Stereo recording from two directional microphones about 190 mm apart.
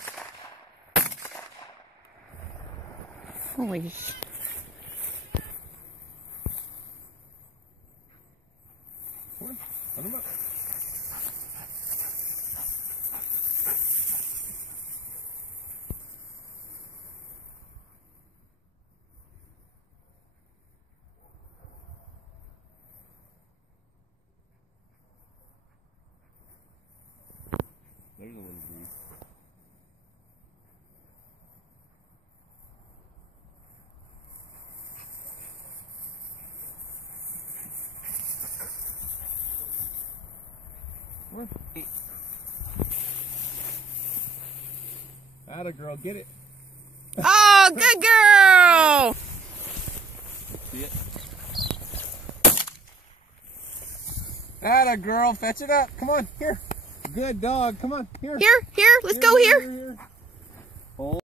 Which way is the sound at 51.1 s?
Centre (ahead or behind).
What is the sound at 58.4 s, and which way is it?
A child's voice, 5° right (ahead or behind).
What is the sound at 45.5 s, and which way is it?
Speech, 30° left (ahead or behind).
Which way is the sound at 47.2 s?
Centre (ahead or behind).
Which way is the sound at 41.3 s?
50° left (ahead or behind).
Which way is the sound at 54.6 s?
50° left (ahead or behind).